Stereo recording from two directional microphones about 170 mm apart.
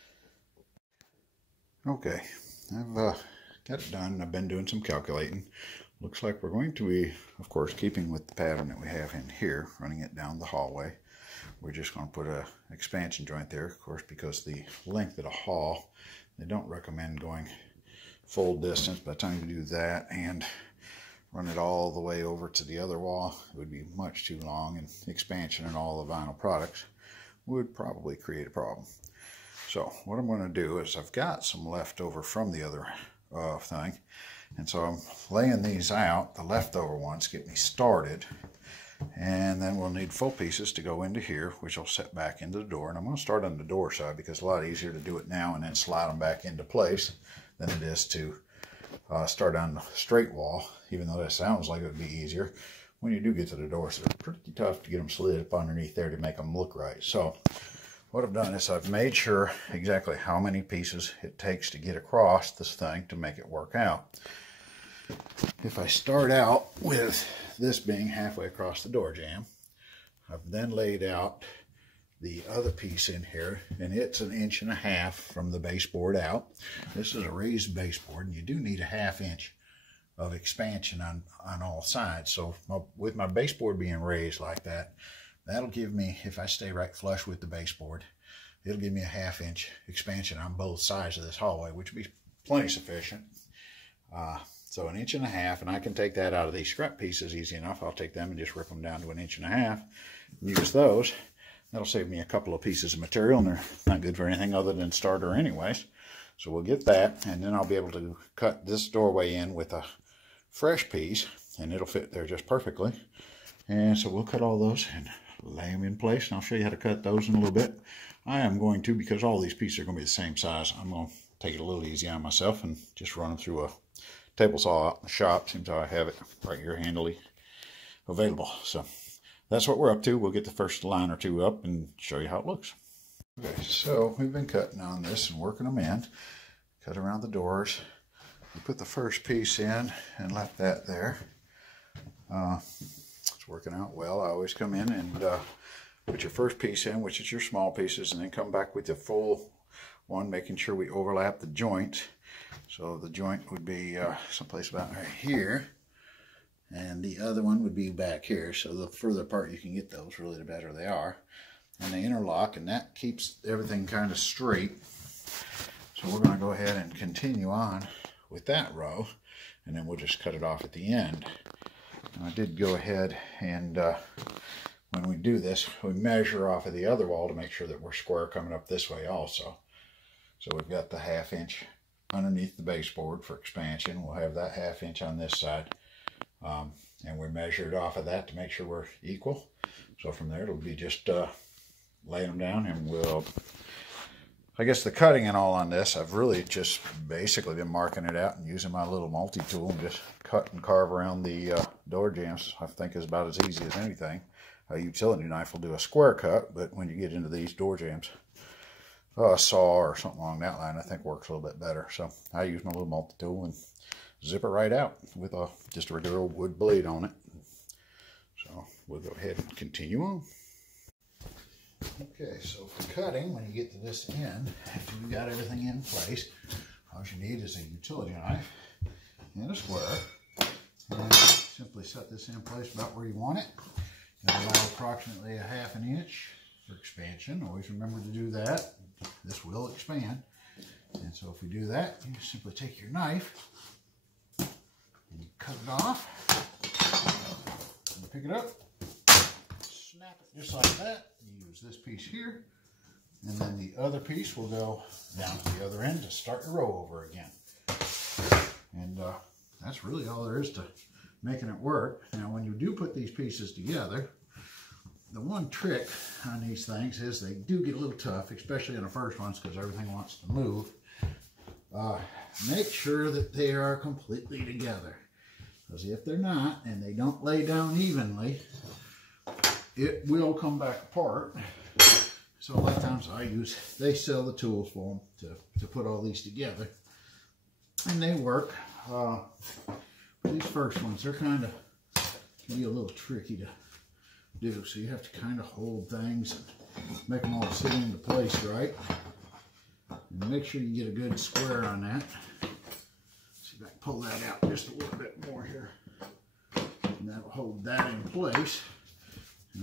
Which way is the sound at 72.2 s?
10° right (ahead or behind).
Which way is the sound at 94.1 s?
Centre (ahead or behind).